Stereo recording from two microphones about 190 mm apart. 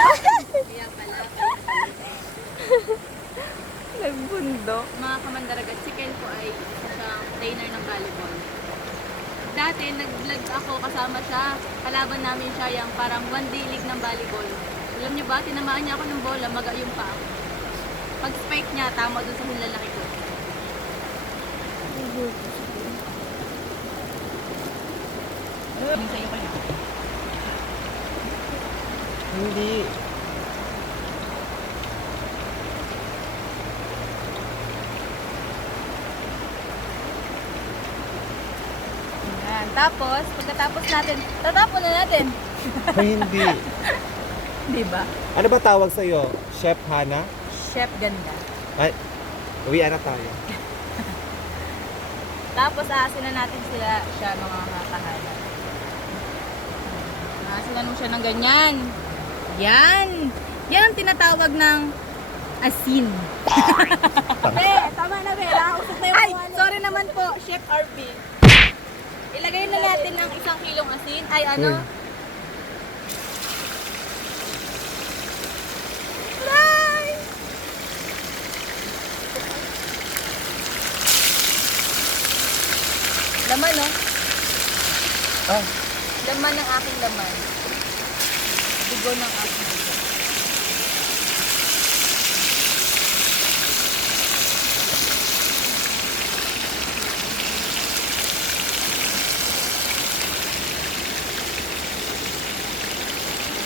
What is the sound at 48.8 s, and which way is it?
Speech, 40° left (ahead or behind).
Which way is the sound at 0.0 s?
Centre (ahead or behind).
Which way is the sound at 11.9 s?
5° right (ahead or behind).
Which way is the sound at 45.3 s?
40° left (ahead or behind).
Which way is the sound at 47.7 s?
15° left (ahead or behind).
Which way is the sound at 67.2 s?
30° left (ahead or behind).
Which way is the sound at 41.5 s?
20° left (ahead or behind).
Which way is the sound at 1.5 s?
10° left (ahead or behind).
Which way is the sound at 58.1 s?
20° left (ahead or behind).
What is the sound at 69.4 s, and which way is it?
Speech, 30° left (ahead or behind).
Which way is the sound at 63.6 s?
45° left (ahead or behind).